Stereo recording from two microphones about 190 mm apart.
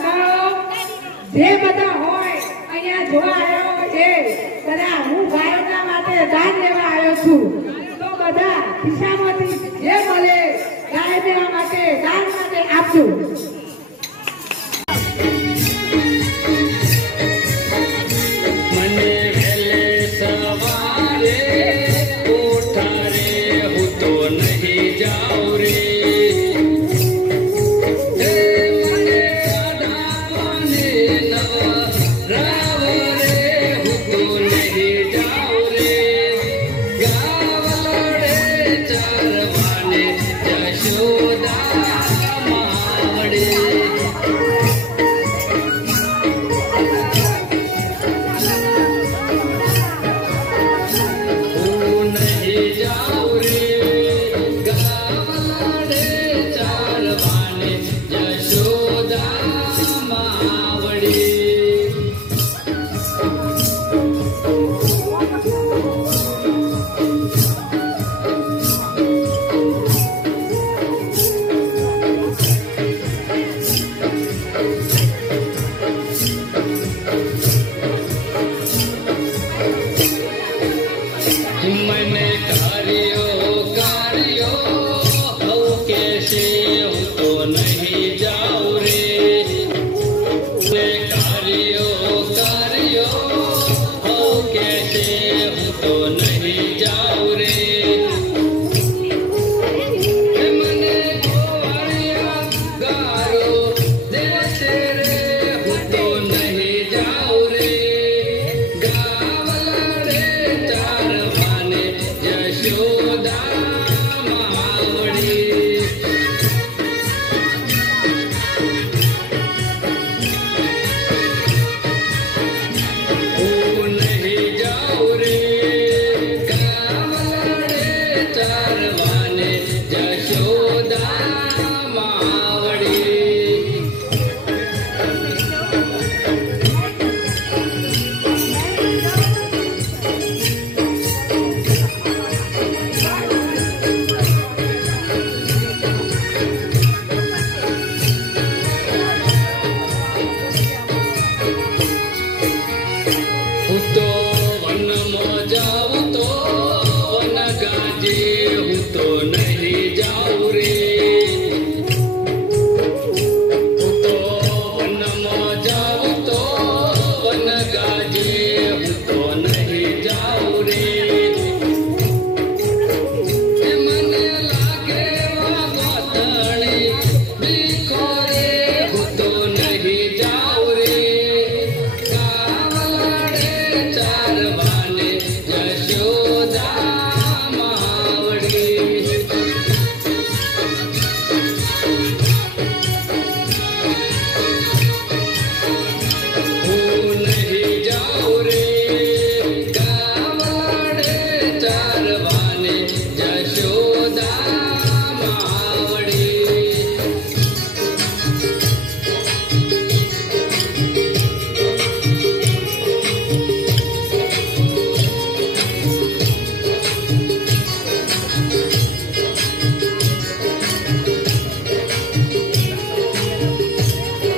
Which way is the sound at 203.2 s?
60° right (ahead or behind).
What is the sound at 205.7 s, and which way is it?
Music, 60° right (ahead or behind).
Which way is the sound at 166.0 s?
55° right (ahead or behind).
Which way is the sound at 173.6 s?
60° right (ahead or behind).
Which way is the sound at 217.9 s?
50° right (ahead or behind).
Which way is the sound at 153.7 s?
55° right (ahead or behind).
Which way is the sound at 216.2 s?
60° right (ahead or behind).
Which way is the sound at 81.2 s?
60° right (ahead or behind).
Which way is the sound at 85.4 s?
65° right (ahead or behind).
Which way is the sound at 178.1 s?
55° right (ahead or behind).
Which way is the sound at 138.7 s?
40° right (ahead or behind).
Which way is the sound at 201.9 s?
60° right (ahead or behind).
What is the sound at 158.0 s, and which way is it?
Music, 55° right (ahead or behind).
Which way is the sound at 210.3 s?
45° right (ahead or behind).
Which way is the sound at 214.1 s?
55° right (ahead or behind).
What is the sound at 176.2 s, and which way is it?
Music, 60° right (ahead or behind).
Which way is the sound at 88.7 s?
70° right (ahead or behind).